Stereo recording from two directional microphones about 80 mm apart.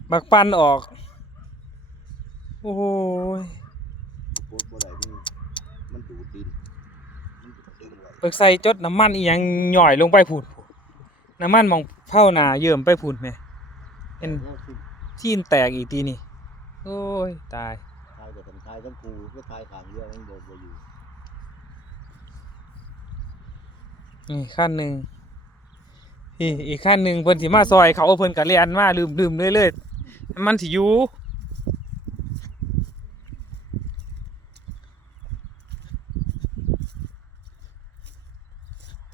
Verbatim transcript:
มักปั้นออกโอ้ยโคตรบ่ได้มันดูดดินเปิกใส่จดน้ำมันอีหยังหย่อยลงไปผุดน้ำมันมองเผาหนาเยิ่มไปผุดแม่เป็นที่แตกอีกทีนี่โอ้ยตายตายแต่เป็นตายทั้งกูก็ตายขางเรือมันโดนไปอยู่นี่ขั้นหนึ่งอีอีกขั้นหนึ่งเพิ่นสิมาซอยเขาเพิ่นกะเรียนมาลืมลืมเลยเลยมันสิอยู่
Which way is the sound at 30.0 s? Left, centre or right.
Left.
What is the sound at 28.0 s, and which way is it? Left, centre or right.
Speech, left.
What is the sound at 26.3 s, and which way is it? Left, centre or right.
A man's voice, left.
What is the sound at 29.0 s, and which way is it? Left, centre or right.
Speech, left.